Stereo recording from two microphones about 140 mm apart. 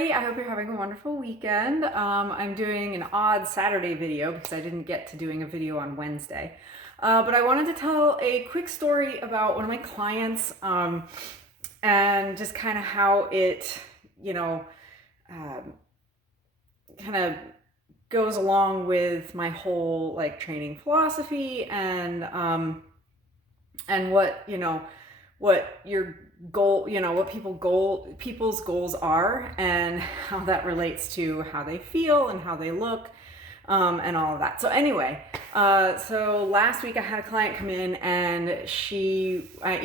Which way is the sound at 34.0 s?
35° right (ahead or behind).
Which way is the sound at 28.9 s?
25° right (ahead or behind).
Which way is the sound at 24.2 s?
30° right (ahead or behind).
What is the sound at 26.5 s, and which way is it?
Speech, 10° right (ahead or behind).